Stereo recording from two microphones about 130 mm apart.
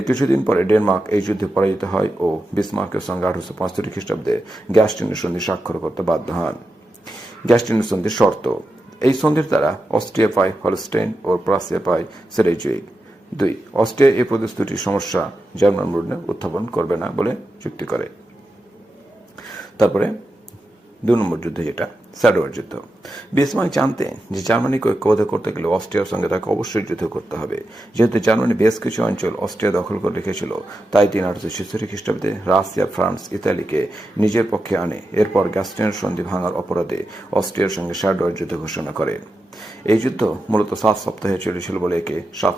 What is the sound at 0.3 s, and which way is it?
Speech, 15° left (ahead or behind).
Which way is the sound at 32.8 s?
10° left (ahead or behind).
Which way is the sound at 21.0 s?
10° left (ahead or behind).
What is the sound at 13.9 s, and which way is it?
Speech, 20° left (ahead or behind).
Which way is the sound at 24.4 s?
10° left (ahead or behind).